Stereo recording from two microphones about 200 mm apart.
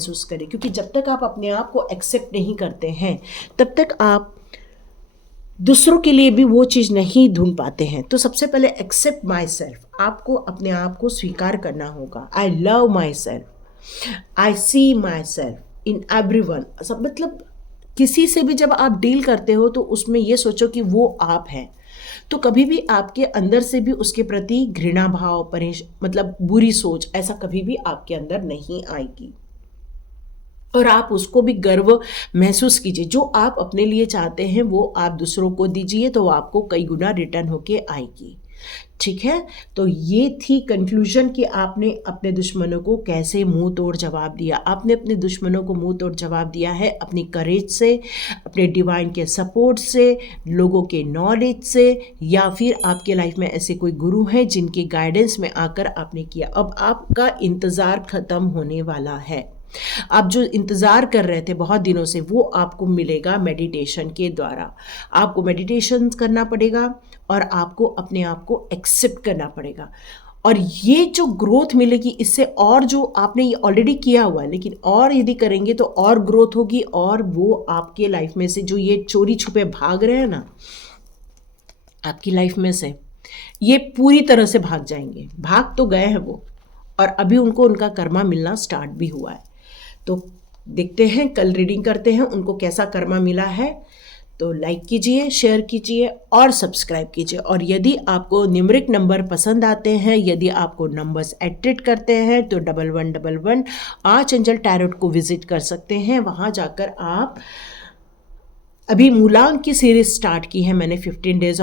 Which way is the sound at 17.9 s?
45° left (ahead or behind).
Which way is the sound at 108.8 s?
50° left (ahead or behind).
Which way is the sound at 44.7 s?
55° left (ahead or behind).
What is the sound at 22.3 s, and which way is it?
Speech, 50° left (ahead or behind).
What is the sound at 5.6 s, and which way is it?
Speech, 35° left (ahead or behind).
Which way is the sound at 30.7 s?
45° left (ahead or behind).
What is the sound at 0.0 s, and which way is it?
Speech, 45° left (ahead or behind).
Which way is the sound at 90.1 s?
40° left (ahead or behind).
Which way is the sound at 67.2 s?
50° left (ahead or behind).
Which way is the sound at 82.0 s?
50° left (ahead or behind).